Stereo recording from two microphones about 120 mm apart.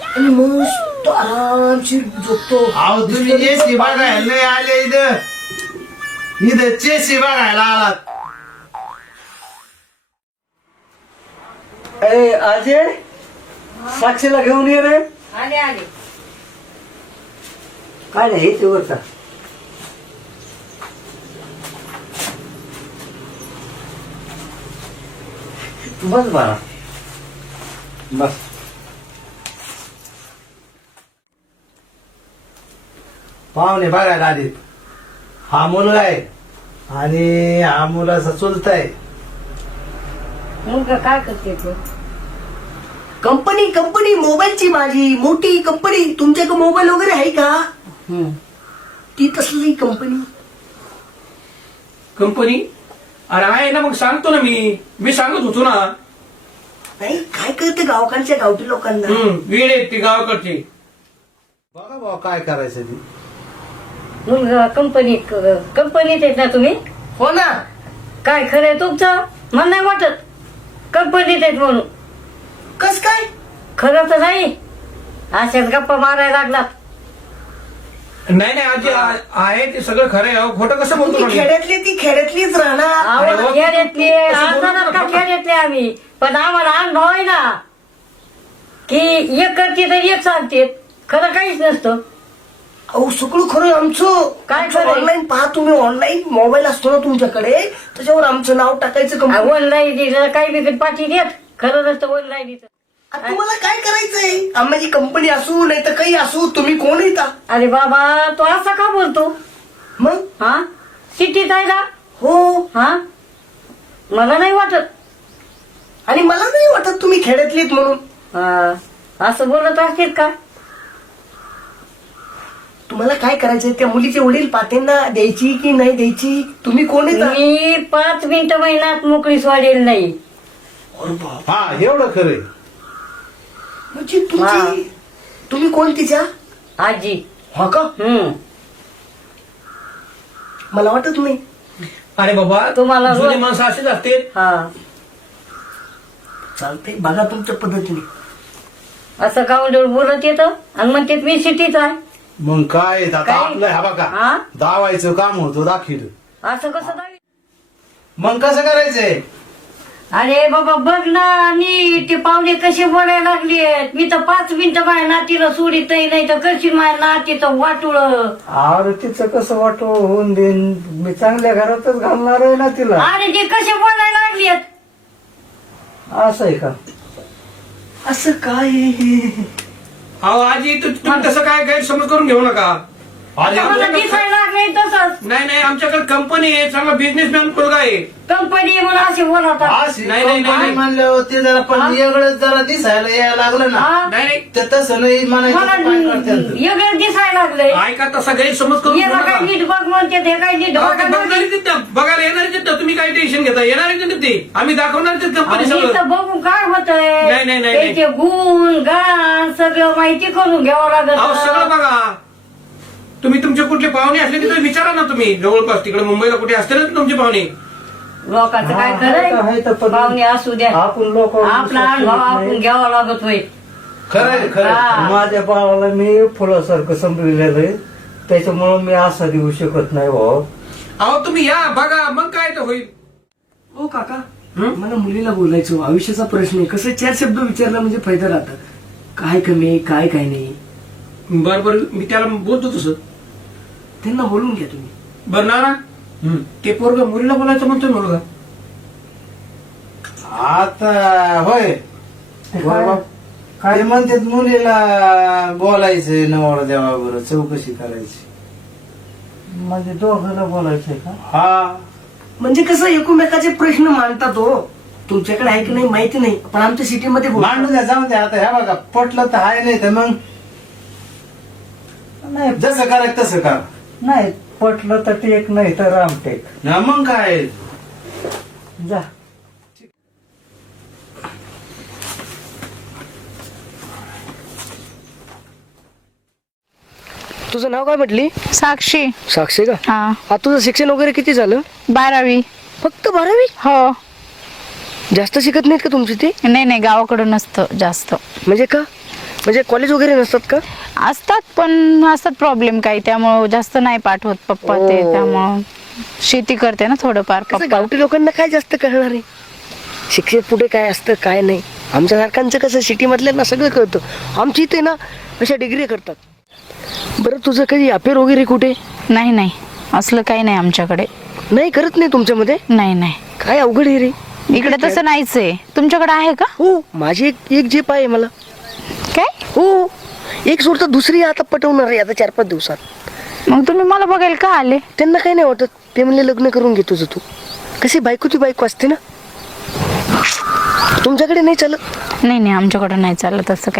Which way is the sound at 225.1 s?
15° left (ahead or behind).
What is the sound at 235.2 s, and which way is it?
A woman's voice, centre (ahead or behind).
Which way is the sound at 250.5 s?
10° left (ahead or behind).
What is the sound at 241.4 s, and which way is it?
Speech, centre (ahead or behind).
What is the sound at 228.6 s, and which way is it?
Speech, 15° left (ahead or behind).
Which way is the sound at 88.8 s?
10° right (ahead or behind).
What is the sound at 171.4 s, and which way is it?
A man's voice, 15° left (ahead or behind).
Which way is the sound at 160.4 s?
10° right (ahead or behind).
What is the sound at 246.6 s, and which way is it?
Speech, 5° left (ahead or behind).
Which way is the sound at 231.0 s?
Centre (ahead or behind).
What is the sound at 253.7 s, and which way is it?
A man's voice, 15° left (ahead or behind).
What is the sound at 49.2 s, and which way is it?
Speech, centre (ahead or behind).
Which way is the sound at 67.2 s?
10° left (ahead or behind).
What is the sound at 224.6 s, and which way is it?
Speech, 10° right (ahead or behind).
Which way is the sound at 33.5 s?
15° left (ahead or behind).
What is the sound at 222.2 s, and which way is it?
Speech, 15° right (ahead or behind).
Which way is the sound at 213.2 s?
Centre (ahead or behind).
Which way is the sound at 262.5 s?
Centre (ahead or behind).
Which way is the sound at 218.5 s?
10° right (ahead or behind).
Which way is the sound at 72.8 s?
15° left (ahead or behind).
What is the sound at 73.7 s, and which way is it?
A woman's voice, 10° right (ahead or behind).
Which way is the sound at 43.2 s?
Centre (ahead or behind).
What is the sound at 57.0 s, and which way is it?
Speech, centre (ahead or behind).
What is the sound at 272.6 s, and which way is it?
A man's voice, 15° left (ahead or behind).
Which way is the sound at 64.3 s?
5° right (ahead or behind).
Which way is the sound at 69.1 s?
5° right (ahead or behind).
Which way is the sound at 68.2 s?
5° right (ahead or behind).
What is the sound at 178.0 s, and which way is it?
A man's voice, centre (ahead or behind).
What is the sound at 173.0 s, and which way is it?
A man's voice, 10° right (ahead or behind).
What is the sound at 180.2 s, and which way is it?
A man's voice, centre (ahead or behind).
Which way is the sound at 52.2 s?
5° left (ahead or behind).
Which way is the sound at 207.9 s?
15° right (ahead or behind).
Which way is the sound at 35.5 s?
15° left (ahead or behind).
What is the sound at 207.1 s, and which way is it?
Speech, centre (ahead or behind).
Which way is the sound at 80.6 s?
15° left (ahead or behind).